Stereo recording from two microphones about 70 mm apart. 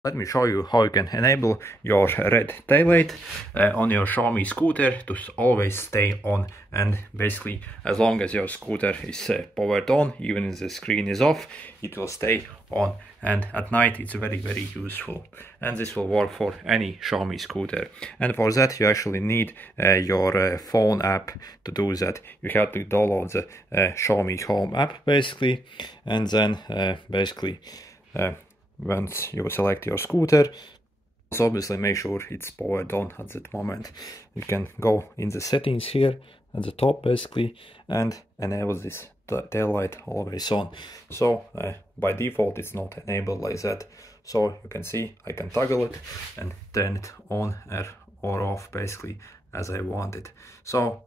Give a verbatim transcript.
Let me show you how you can enable your red taillight uh, on your Xiaomi scooter to always stay on, and basically as long as your scooter is uh, powered on, even if the screen is off, it will stay on, and at night it's very very useful. And this will work for any Xiaomi scooter, and for that you actually need uh, your uh, phone app to do that. You have to download the uh, Xiaomi Home app basically, and then uh, basically uh, once you select your scooter, so obviously make sure it's powered on at that moment. You can go in the settings here at the top basically and enable this tail light always on. So uh, by default it's not enabled like that, so you can see I can toggle it and turn it on or off basically as I want it. So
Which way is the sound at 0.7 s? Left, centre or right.
Left.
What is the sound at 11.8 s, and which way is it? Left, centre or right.
Speech, left.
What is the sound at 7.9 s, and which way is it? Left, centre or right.
Speech, centre.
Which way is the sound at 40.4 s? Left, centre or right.
Left.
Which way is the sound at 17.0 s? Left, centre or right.
Centre.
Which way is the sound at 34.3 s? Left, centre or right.
Left.